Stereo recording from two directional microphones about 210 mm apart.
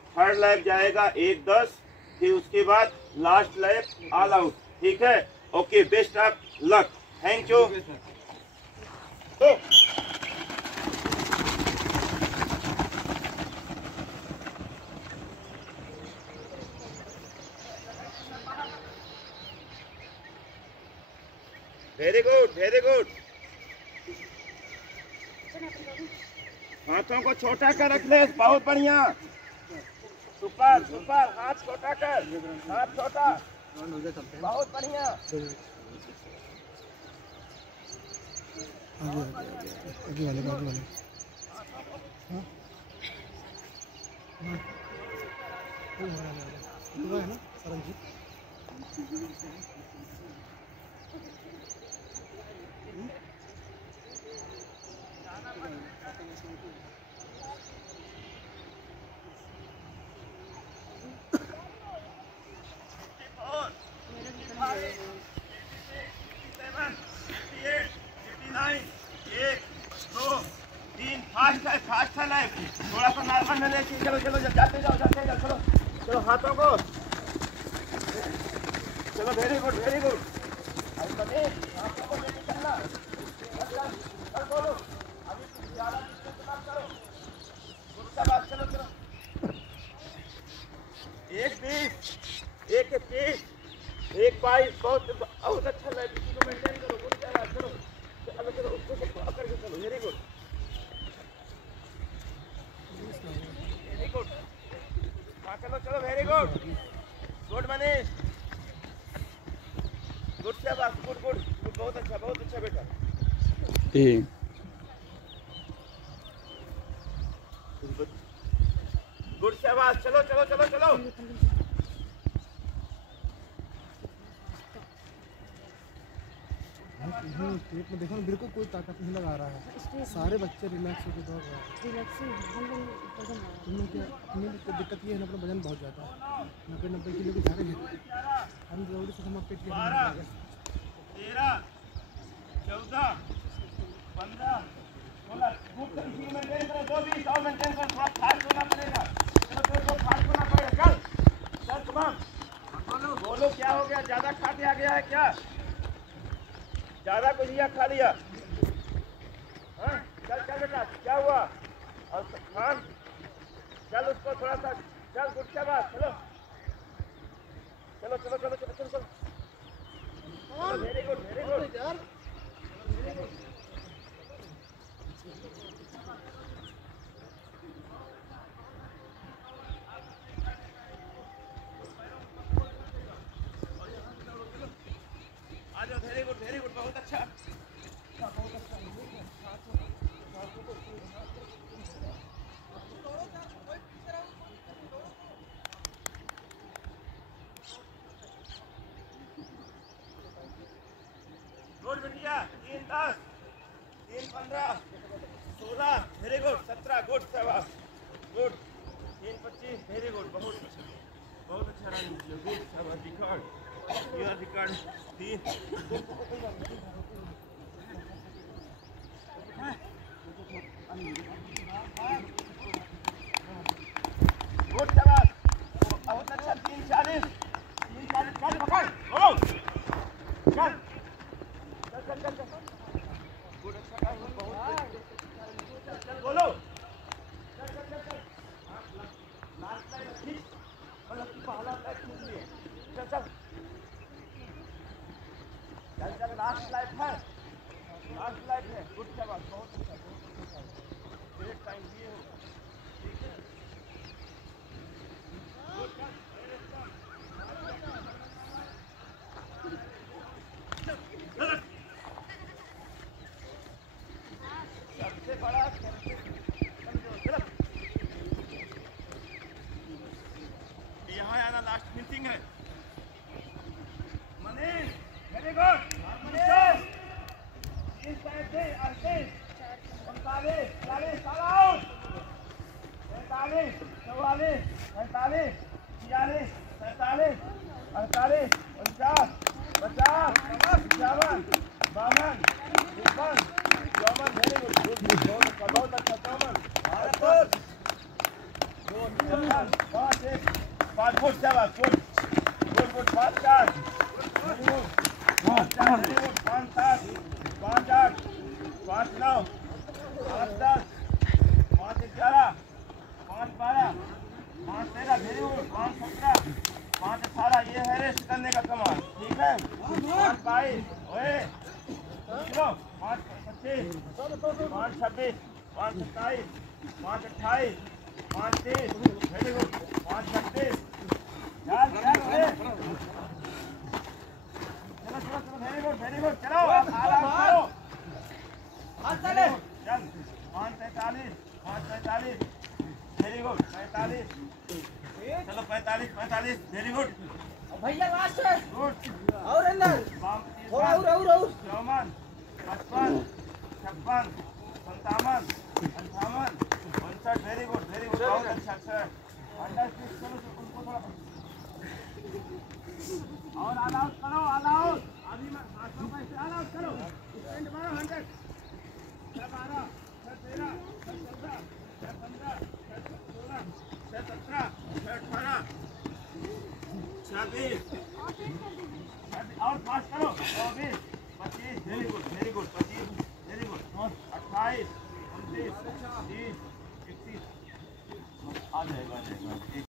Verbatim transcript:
Third lap जाएगा एक दस, फिर उसके बाद लास्ट लैप ऑल आउट। ठीक है, okay, best of luck, thank you. तो वेरी गुड, वेरी गुड। हाथों को छोटा कर रख ले, बहुत बढ़िया। सुपर सुपर, हाथ छोटा कर, हाथ छोटा, बहुत बढ़िया। आगे वाले, आगे वाले। है ना सरंजीत? फास्ट है, फास्ट है, थोड़ा सा नॉर्मल में लेके चलो चलो जाते जाओ जाते जाओ चलो चलो हाथों को चलो। Very good, very good. हाथों को लेके चलना, बोलो अभी ज़्यादा बात करो, गुस्सा बात चलो चलो। एक बीस, एक तीस, एक बाईस, बहुत बहुत अच्छा लगे, किसी को मेंटेन करो, गुस्सा बात करो, चलो चलो उसको पकड़ के चलो। वेरी गुड, वेरी गुड, चलो चलो, very good, good Manish, good शाबाश, गुड गुड, बहुत अच्छा, बहुत अच्छा बेटा। ए गुड शाबाश, चलो चलो चलो चलो। पेट में देखो बिल्कुल कोई ताकत नहीं लगा रहा है, सारे बच्चे रिलैक्स होकर दौड़ रहे हैं। रिलैक्स तुम्हें क्या, तुम्हें तो दिक्कत ये है ना, अपना वजन बहुत ज़्यादा है, नब्बे नब्बे किलो की झाड़े घेरते हैं हम, जरूरी से हम पेट के तेरह चौदह पंद्रह सोलह, मेंटेन करो, दो बीस और मेंटेन करो, थोड़ा फास्ट होना पड़ेगा, चलो तो फास्ट होना पड़ेगा। चल सर तमाम बोलो, बोलो क्या हो गया, ज़्यादा खा के आ गया है क्या, ज़्यादा कुछ लिया खा लिया? हाँ चल चल बेटा, क्या हुआ? और हाँ चल उसको थोड़ा सा, चल गुड शाबाश, चलो चलो चलो चलो चलो चलो चलो, वेरी गुड, वेरी गुड यार, very good. Very good, very good, बहुत अच्छा, बहुत अच्छा। गुड बिटिया, तीन दस, तीन पंद्रह, सोलह, वेरी गुड, सत्रह, गुड शाबाश, गुड, तीन पच्चीस, वेरी गुड, बहुत अच्छा, बहुत अच्छा रन, गुड शाबाश, रिकॉर्ड, योर रिकॉर्ड, तीन, गुड शाबाश, बहुत अच्छा, तीन चालीस, तीन चालीस, चल पकड़, ओ, चल, चल चल चल, गुड अच्छा काम, बहुत चल चल बोलो, चल चल चल चल, लास्ट लाइन ठीक, मतलब पहला लाइन छूट लिए, चल चल, चल चल लास्ट लाइन है, लास्ट लाइन है, गुड शाबाश, बहुत अच्छा, बहुत अच्छा, ग्रेट टाइम दिए हो, ठीक है, गुड चल, सबसे बड़ा समझो, यहाँ आना लास्ट फिनिशिंग है, मनीष, वेरी गुड, तीन पैंतीस, अड़तीस, उनतालीस, चालीस, पैंतालीस, चौवालीस, पैंतालीस, छियालीस, पैंतालीस, अड़तालीस, उनचास, पचास, इक्यावन, बावन, तिरपन, चौवन, वेरी गुड, गुड, बहुत अच्छा, बहुत अच्छा, चौवन, भारत, दो, छप्पन, पाँच, एक, पाँच, गुड शाबाश, गुड, गुड, गुड, पाँच, चार, वेरी गुड, पाँच, चार, वेरी गुड, पाँच, सात, पाँच, आठ, पाँच, नौ, पाँच, दस, पाँच, ग्यारह, पाँच, बारह, पाँच, तेरह, वेरी गुड, पाँच, सत्रह, पाँच, अठारह, ये है रेस्ट करने का कमाल, ठीक है, पाँच, बाईस, ओए, चलो, पाँच, पच्चीस, पाँच, छब्बीस, पाँच, सत्ताईस, पाँच, अट्ठाईस, पाँच, तीस, वेरी गुड, पाँच, छत्तीस, चल चल, चलो चलो चलो, वेरी गुड, वेरी गुड, चलो आराम करो, चल, पाँच, पैंतालीस, पाँच, पैंतालीस, वेरी गुड, पैंतालीस, चलो पैंतालीस, पैंतालीस, वेरी गुड, भैया लास्ट है, गुड, और अंदर, और और और और, चौवन, पचपन, छप्पन, संतावन, अंठावन, उनसठ, वेरी गुड, वेरी गुड, बहुत अच्छा, अच्छा, अंडर सिक्स करो, उनको थोड़ा, और ऑल आउट करो, ऑल आउट, अभी मैं आठों पे से ऑल आउट करो, स्टैंड मारो, हंड्रेड, छह बारह, छह तेरह, छह चौदह, छह पंद्रह, छह सोलह, छह सत्रह, छह अठारह, छब्बीस, और पास करो, चौबीस, पच्चीस, वेरी गुड, वेरी गुड, पच्चीस, वेरी गुड, अट्ठाईस, उनतीस, तीस, इकतीस, आ जाएगा, आ जाएगा।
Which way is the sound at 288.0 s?
40° left (ahead or behind).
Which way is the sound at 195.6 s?
40° left (ahead or behind).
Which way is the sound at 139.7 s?
25° left (ahead or behind).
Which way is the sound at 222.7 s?
35° left (ahead or behind).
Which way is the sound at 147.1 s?
55° left (ahead or behind).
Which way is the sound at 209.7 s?
75° left (ahead or behind).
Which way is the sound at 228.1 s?
5° right (ahead or behind).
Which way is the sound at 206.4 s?
45° left (ahead or behind).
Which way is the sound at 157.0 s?
25° right (ahead or behind).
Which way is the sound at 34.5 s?
15° left (ahead or behind).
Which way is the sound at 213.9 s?
55° left (ahead or behind).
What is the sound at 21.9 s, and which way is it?
Speech, 45° right (ahead or behind).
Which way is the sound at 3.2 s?
Centre (ahead or behind).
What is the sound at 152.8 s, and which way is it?
Speech, 15° right (ahead or behind).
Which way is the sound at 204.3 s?
20° left (ahead or behind).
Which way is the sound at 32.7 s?
10° left (ahead or behind).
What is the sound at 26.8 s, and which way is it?
Speech, 45° right (ahead or behind).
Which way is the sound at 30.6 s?
5° right (ahead or behind).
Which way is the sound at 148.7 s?
40° left (ahead or behind).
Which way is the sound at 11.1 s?
10° left (ahead or behind).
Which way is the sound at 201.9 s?
10° right (ahead or behind).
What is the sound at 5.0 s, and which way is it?
Speech, 5° right (ahead or behind).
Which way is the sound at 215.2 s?
45° left (ahead or behind).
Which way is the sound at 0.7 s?
5° right (ahead or behind).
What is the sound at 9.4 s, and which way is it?
Horse, centre (ahead or behind).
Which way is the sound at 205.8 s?
40° left (ahead or behind).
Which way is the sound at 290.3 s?
40° left (ahead or behind).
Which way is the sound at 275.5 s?
50° left (ahead or behind).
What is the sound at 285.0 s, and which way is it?
Speech, 15° left (ahead or behind).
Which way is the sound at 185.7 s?
65° left (ahead or behind).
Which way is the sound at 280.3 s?
20° left (ahead or behind).